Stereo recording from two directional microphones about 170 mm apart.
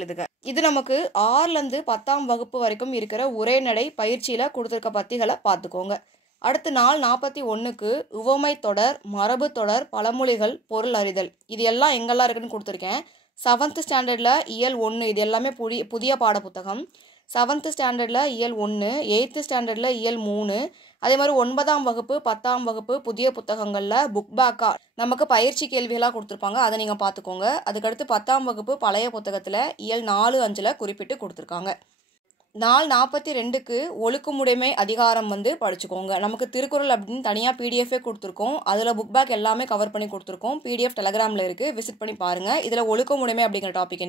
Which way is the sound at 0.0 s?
40° left (ahead or behind).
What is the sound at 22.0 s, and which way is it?
Speech, 30° left (ahead or behind).